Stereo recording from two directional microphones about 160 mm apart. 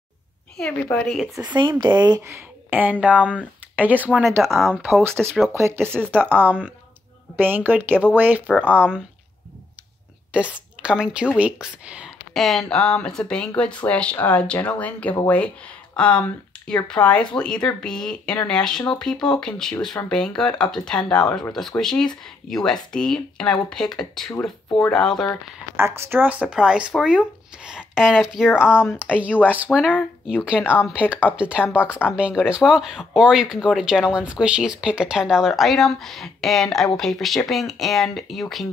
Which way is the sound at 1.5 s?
30° right (ahead or behind).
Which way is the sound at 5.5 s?
15° right (ahead or behind).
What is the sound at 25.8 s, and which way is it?
Speech, 15° right (ahead or behind).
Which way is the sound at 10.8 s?
5° right (ahead or behind).